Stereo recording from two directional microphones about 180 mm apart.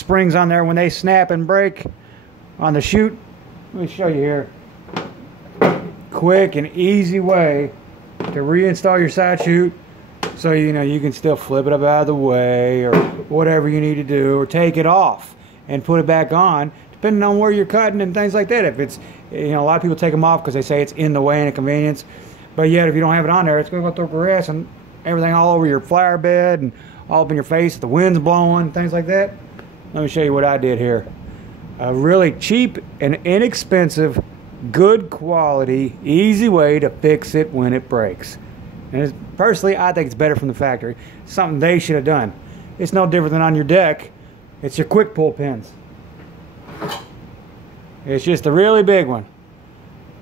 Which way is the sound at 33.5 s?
55° right (ahead or behind).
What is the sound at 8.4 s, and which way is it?
Speech, 55° right (ahead or behind).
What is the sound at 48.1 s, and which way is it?
Speech, 45° right (ahead or behind).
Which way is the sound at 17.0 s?
40° right (ahead or behind).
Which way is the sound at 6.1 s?
45° right (ahead or behind).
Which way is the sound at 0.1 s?
60° right (ahead or behind).